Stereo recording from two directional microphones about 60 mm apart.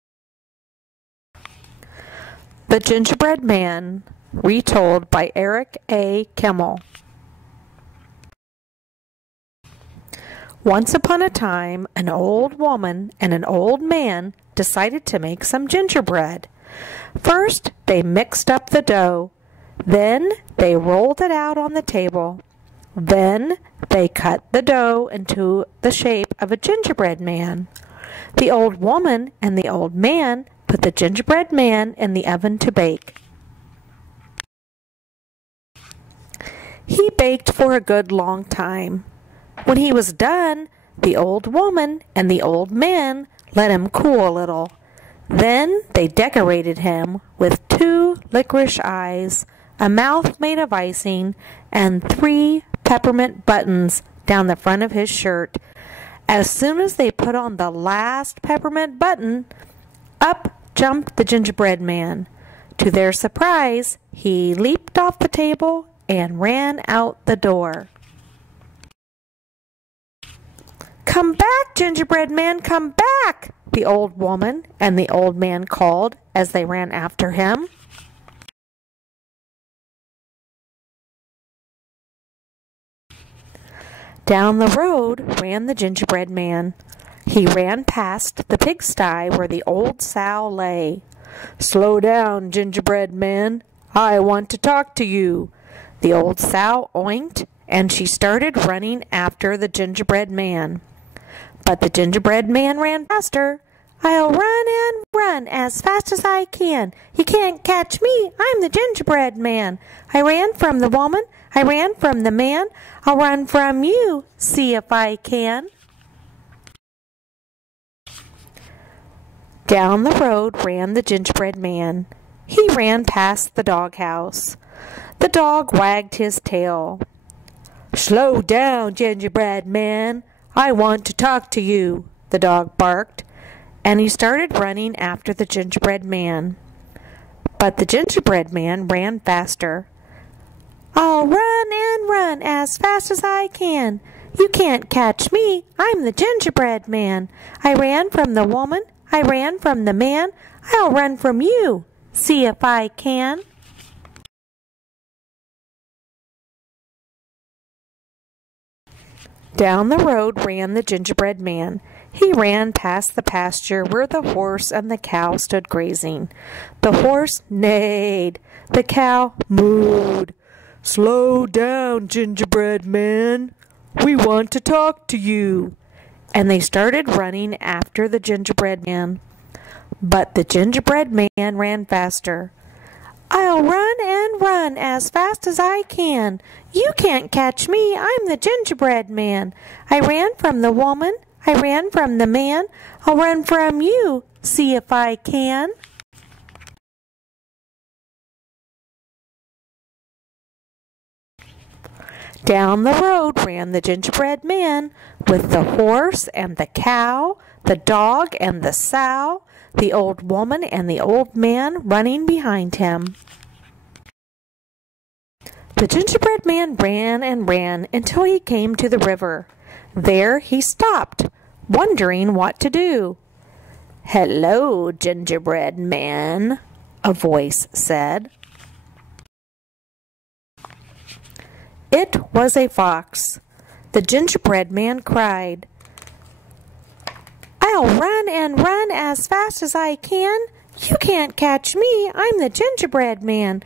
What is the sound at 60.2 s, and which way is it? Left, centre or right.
A woman's voice, right.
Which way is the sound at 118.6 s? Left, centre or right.
Right.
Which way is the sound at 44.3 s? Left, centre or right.
Right.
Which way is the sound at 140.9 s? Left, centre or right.
Right.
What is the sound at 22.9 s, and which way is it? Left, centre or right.
Speech, right.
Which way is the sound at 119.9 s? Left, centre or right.
Right.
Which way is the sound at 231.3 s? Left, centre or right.
Right.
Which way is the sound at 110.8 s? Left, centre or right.
Right.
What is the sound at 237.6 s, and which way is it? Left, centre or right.
A woman's voice, right.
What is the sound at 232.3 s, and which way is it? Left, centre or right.
A woman's voice, right.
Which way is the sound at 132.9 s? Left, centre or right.
Right.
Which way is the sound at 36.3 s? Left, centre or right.
Right.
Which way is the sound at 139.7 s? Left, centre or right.
Right.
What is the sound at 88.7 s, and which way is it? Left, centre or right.
A woman's voice, right.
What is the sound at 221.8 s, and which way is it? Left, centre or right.
A woman's voice, right.